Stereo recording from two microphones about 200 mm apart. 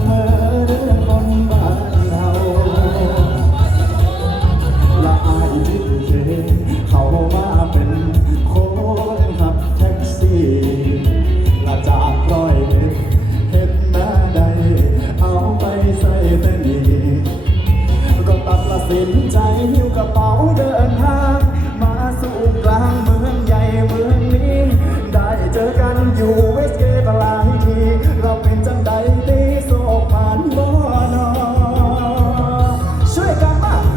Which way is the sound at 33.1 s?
15° right (ahead or behind).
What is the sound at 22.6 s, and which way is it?
Music, centre (ahead or behind).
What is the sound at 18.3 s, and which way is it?
Music, 25° right (ahead or behind).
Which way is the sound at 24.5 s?
10° right (ahead or behind).